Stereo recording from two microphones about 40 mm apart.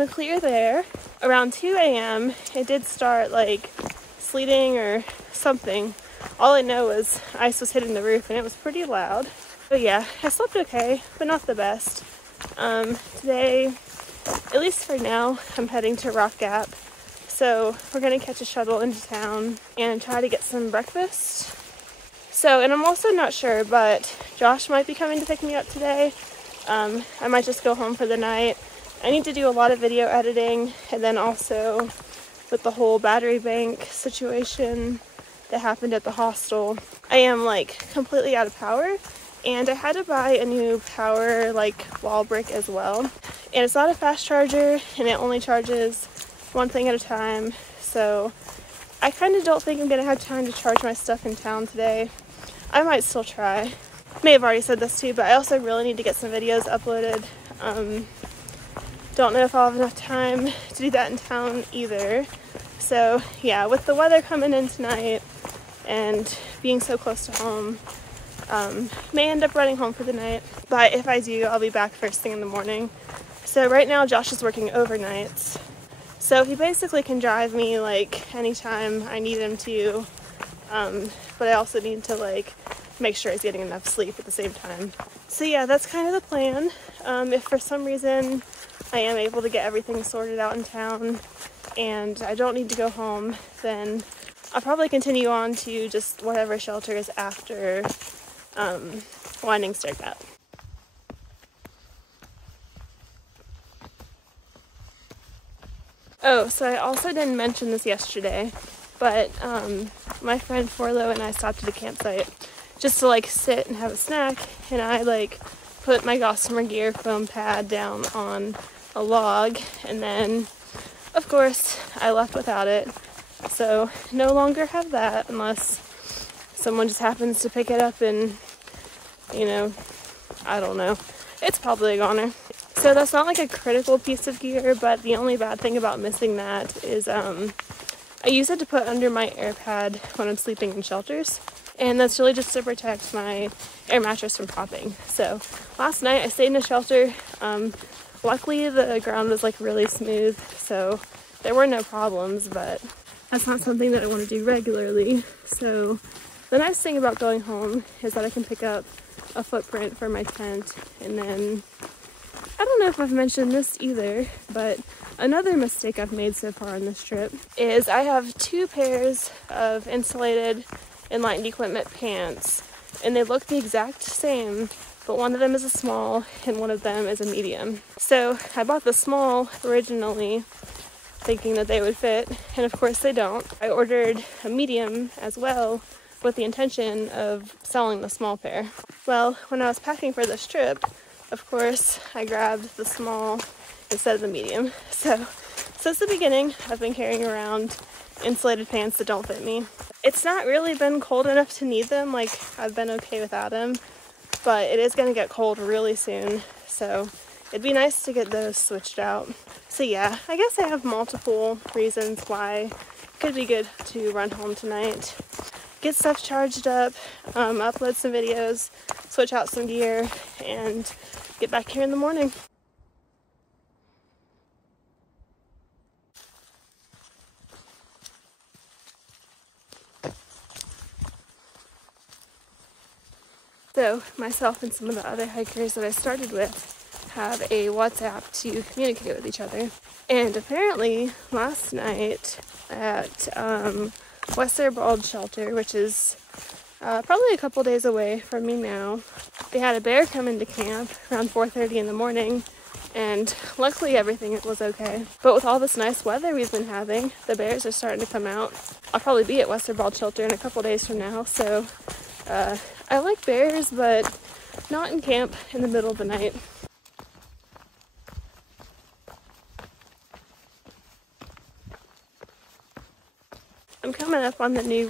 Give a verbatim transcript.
Clear there. Around two A M it did start like sleeting or something. All I know is ice was hitting the roof and it was pretty loud. But yeah, I slept okay, but not the best. Um, today, at least for now, I'm heading to Rock Gap. So we're gonna catch a shuttle into town and try to get some breakfast. So, and I'm also not sure, but Josh might be coming to pick me up today. Um, I might just go home for the night. I need to do a lot of video editing, and then also with the whole battery bank situation that happened at the hostel, I am like completely out of power, and I had to buy a new power like wall brick as well. And it's not a fast charger, and it only charges one thing at a time, so I kind of don't think I'm gonna have time to charge my stuff in town today. I might still try. May have already said this too, but I also really need to get some videos uploaded. Um, Don't know if I'll have enough time to do that in town either. So yeah, with the weather coming in tonight and being so close to home, um, may end up running home for the night. But if I do, I'll be back first thing in the morning. So right now Josh is working overnights. So he basically can drive me like anytime I need him to. Um, but I also need to like make sure he's getting enough sleep at the same time. So yeah, that's kind of the plan. Um, if for some reason I am able to get everything sorted out in town and I don't need to go home, then I'll probably continue on to just whatever shelter is after um, Winding Stair Gap. Oh, so I also didn't mention this yesterday, but um, my friend Forlo and I stopped at a campsite just to like sit and have a snack, and I like put my Gossamer Gear foam pad down on a log, and then of course I left without it, so no longer have that unless someone just happens to pick it up and, you know, I don't know, it's probably a goner. So that's not like a critical piece of gear, but the only bad thing about missing that is um I use it to put under my air pad when I'm sleeping in shelters, and that's really just to protect my air mattress from popping. So last night I stayed in a shelter. um Luckily, the ground was like really smooth, so there were no problems, but that's not something that I want to do regularly. So the nice thing about going home is that I can pick up a footprint for my tent, and then I don't know if I've mentioned this either, but another mistake I've made so far on this trip is I have two pairs of insulated Enlightened Equipment pants, and they look the exact same, but one of them is a small and one of them is a medium. So I bought the small originally thinking that they would fit, and of course they don't. I ordered a medium as well with the intention of selling the small pair. Well, when I was packing for this trip, of course I grabbed the small instead of the medium. So since the beginning I've been carrying around insulated pants that don't fit me. It's not really been cold enough to need them, like I've been okay without them, but it is going to get cold really soon, so it'd be nice to get those switched out. So yeah, I guess I have multiple reasons why it could be good to run home tonight. Get stuff charged up, um, upload some videos, switch out some gear, and get back here in the morning. So myself and some of the other hikers that I started with have a WhatsApp to communicate with each other. And apparently last night at um, Whistler Bald Shelter, which is uh, probably a couple days away from me now, they had a bear come into camp around four thirty in the morning, and luckily everything was okay. But with all this nice weather we've been having, the bears are starting to come out. I'll probably be at Whistler Bald Shelter in a couple days from now, so uh, I like bears, but not in camp in the middle of the night. I'm coming up on the new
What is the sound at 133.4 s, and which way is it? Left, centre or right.
Speech, left.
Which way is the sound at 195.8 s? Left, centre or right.
Centre.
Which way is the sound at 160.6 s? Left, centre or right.
Left.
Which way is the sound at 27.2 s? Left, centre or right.
Left.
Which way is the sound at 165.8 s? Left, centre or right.
Left.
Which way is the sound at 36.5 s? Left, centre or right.
Left.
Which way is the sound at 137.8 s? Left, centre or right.
Left.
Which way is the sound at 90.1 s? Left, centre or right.
Centre.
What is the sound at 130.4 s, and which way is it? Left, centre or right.
Speech, centre.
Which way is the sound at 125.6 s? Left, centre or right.
Left.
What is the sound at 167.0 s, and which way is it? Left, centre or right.
Speech, left.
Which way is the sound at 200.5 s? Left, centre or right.
Left.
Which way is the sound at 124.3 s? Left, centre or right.
Centre.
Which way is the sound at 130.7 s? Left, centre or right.
Left.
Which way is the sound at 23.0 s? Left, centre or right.
Centre.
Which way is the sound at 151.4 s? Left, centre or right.
Left.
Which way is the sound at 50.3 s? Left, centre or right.
Left.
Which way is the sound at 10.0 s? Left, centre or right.
Centre.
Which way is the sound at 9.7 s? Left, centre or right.
Left.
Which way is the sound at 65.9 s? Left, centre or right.
Left.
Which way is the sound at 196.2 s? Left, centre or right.
Centre.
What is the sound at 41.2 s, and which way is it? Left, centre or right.
Speech, centre.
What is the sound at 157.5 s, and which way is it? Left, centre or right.
Speech, left.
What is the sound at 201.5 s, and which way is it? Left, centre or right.
Speech, centre.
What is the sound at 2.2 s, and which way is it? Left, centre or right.
Speech, left.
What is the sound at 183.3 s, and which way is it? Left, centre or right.
Speech, centre.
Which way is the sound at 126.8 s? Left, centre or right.
Left.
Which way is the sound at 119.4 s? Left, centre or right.
Left.